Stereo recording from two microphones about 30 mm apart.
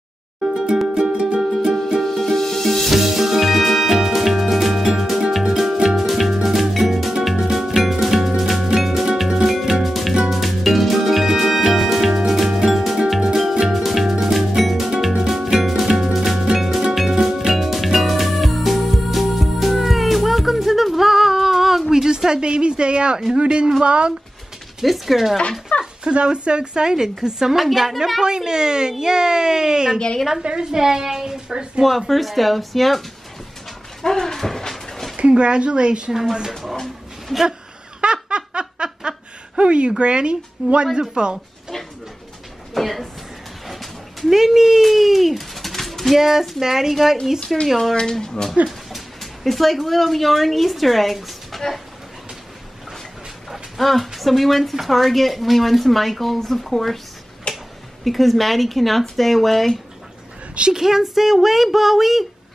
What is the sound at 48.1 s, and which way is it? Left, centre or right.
Speech, centre.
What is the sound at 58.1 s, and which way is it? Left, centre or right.
Speech, centre.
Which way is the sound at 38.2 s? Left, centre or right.
Right.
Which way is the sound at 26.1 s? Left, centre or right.
Right.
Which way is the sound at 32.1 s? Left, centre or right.
Centre.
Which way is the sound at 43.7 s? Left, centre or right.
Centre.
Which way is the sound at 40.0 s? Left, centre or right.
Right.